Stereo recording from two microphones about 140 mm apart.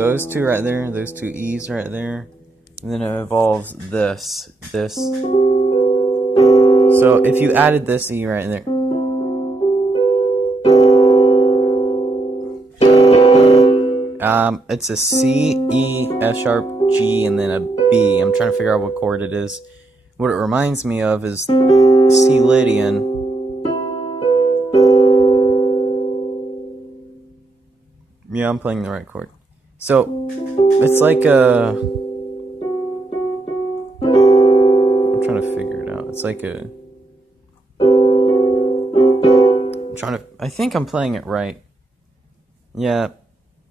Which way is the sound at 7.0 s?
15° right (ahead or behind).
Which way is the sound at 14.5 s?
5° right (ahead or behind).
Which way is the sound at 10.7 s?
30° left (ahead or behind).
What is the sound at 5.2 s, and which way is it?
Music, 55° left (ahead or behind).